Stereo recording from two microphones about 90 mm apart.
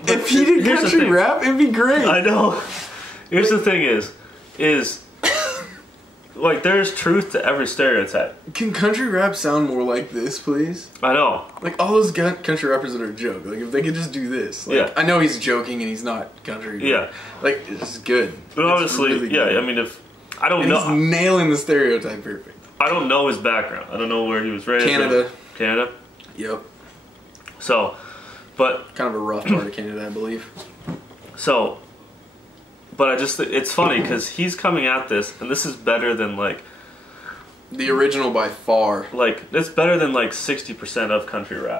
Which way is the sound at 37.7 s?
10° right (ahead or behind).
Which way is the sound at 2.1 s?
10° left (ahead or behind).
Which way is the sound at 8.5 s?
5° right (ahead or behind).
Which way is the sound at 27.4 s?
10° left (ahead or behind).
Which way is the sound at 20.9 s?
5° right (ahead or behind).